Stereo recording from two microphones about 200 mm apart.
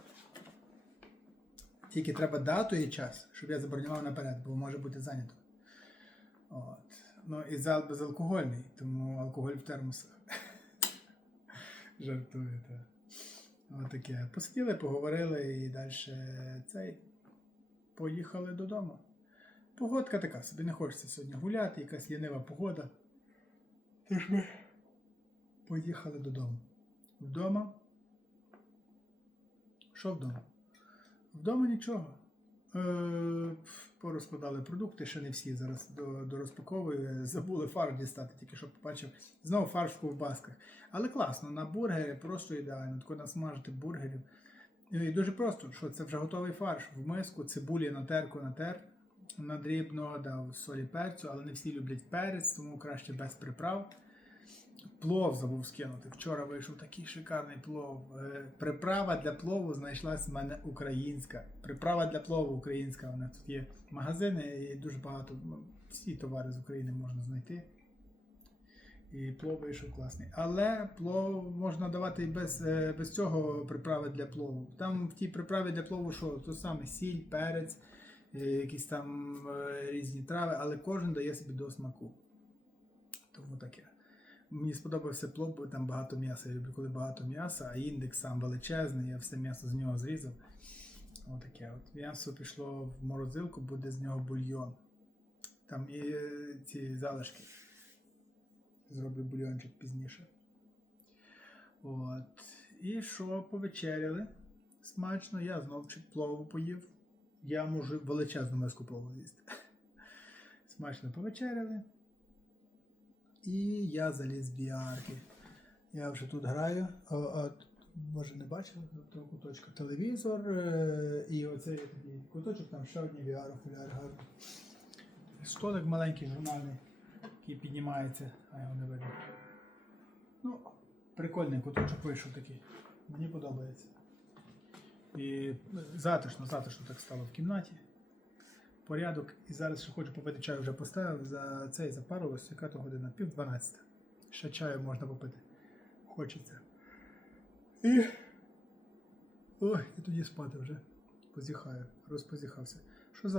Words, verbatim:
Тільки треба дату і час, щоб я забронював наперед, бо може бути зайнято. От. Ну і зал безалкогольний, тому алкоголь в термосах. Жартую, так. Отаке. Посиділи, поговорили і далі цей, поїхали додому. Погодка така, собі не хочеться сьогодні гуляти, якась лінива погода. Тож ми поїхали додому. Вдома? Що вдома? Вдома нічого. Е, порозкладали продукти, ще не всі. Зараз дорозпаковую. Забули фарш дістати, тільки що побачив. Знову фарш в ковбасках. Але класно, на бургери просто ідеально. Тако насмажити бургерів. І дуже просто, що це вже готовий фарш. В миску, цибулі на терку натер. Надрібно дав солі перцю, але не всі люблять перець, тому краще без приправ. Плов забув скинути. Вчора вийшов такий шикарний плов. Приправа для плову знайшлась в мене українська. Приправа для плову українська. У нас тут є магазини і дуже багато, всі товари з України можна знайти. І плов вийшов класний. Але плов можна давати і без, без цього приправи для плову. Там в тій приправі для плову що? То саме сіль, перець, якісь там різні трави, але кожен дає собі до смаку. Тому таке. Мені сподобався плов, бо там багато м'яса. Я люблю, коли багато м'яса, а індекс сам величезний, я все м'ясо з нього зрізав. Отаке от. М'ясо пішло в морозилку, буде з нього бульйон. Там і ці залишки. Зроблю бульйончик пізніше. От. І що, повечеряли. Смачно, я знову плову поїв. Я можу величезну миску плову з'їсти. Смачно повечеряли. І я заліз в ві ар-ки. Я вже тут граю. О, о, може не бачив, того куточка телевізор. Е, і оцей куточок, там ще одні ві ар-окуляри гарні. Столик маленький, журнальний, який піднімається, а його не видно. Ну, прикольний куточок вийшов такий. Мені подобається. І затишно, затишно так стало в кімнаті. Порядок. І зараз ще хочу попити чаю, вже поставив. За цей запарилось, яка то година? Пів дванадцята. Ще чаю можна попити. Хочеться. І... Ой, і тоді спати вже. Позіхаю. Розпозіхався. Що за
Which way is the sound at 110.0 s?
10° left (ahead or behind).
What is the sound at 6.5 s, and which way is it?
Speech, 5° left (ahead or behind).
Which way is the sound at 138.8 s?
5° left (ahead or behind).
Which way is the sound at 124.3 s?
Centre (ahead or behind).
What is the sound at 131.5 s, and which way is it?
Speech, 5° right (ahead or behind).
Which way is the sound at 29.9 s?
5° left (ahead or behind).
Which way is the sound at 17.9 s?
10° left (ahead or behind).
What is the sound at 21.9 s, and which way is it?
Speech, 10° left (ahead or behind).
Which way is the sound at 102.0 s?
5° left (ahead or behind).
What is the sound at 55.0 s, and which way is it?
Speech, 10° left (ahead or behind).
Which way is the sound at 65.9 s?
10° left (ahead or behind).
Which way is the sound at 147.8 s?
10° left (ahead or behind).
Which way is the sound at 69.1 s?
5° left (ahead or behind).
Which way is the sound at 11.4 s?
5° left (ahead or behind).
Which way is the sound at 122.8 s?
15° left (ahead or behind).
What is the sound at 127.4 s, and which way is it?
Speech, 10° right (ahead or behind).